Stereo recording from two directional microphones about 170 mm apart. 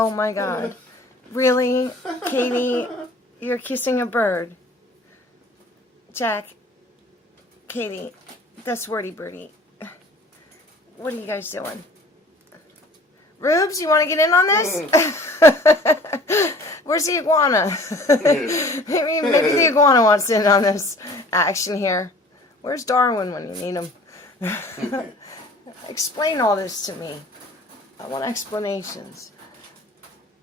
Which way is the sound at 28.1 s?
20° left (ahead or behind).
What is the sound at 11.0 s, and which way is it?
A woman's voice, 15° left (ahead or behind).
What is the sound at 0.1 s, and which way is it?
A woman's voice, 15° left (ahead or behind).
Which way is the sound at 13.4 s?
20° left (ahead or behind).